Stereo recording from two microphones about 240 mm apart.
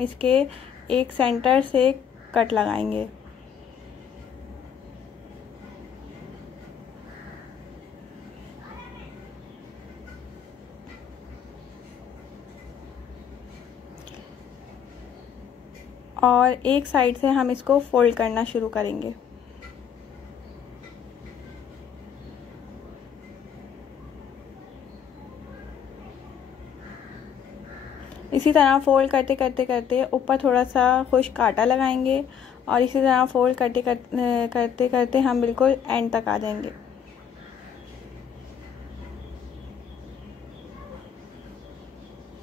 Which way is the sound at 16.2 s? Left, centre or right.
Centre.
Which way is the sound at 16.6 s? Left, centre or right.
Centre.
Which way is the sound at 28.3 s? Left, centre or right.
Centre.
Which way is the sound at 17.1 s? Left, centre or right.
Centre.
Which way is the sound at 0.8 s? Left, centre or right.
Centre.